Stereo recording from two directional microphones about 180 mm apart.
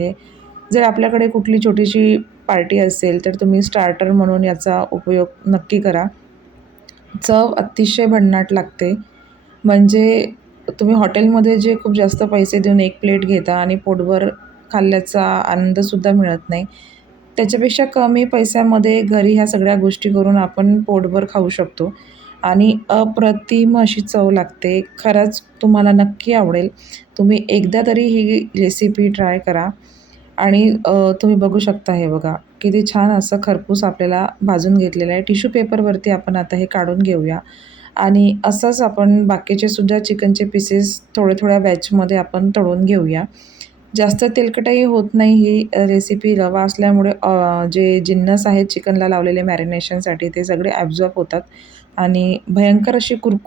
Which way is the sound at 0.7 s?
30° right (ahead or behind).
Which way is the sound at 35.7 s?
30° right (ahead or behind).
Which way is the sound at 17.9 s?
30° right (ahead or behind).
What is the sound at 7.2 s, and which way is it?
Speech, 30° right (ahead or behind).